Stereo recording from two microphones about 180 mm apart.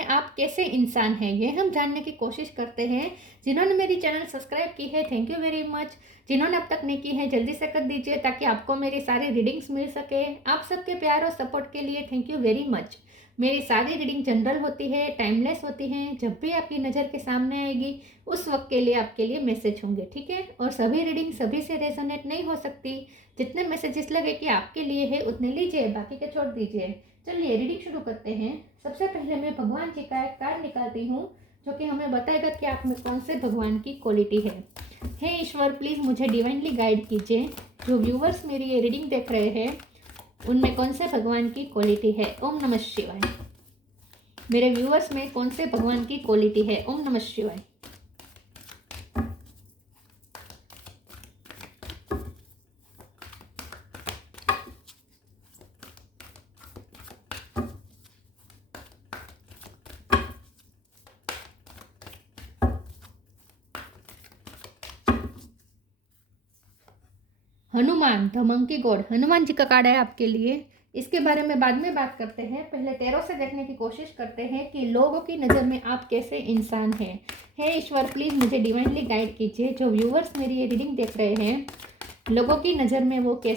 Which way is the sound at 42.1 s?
40° right (ahead or behind).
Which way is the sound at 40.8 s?
35° right (ahead or behind).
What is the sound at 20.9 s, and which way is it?
A woman's voice, 45° right (ahead or behind).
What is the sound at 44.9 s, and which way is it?
Speech, 40° right (ahead or behind).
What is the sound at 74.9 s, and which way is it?
A woman's voice, 55° right (ahead or behind).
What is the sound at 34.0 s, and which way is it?
A woman's voice, 40° right (ahead or behind).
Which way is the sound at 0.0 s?
45° right (ahead or behind).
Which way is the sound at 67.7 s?
45° right (ahead or behind).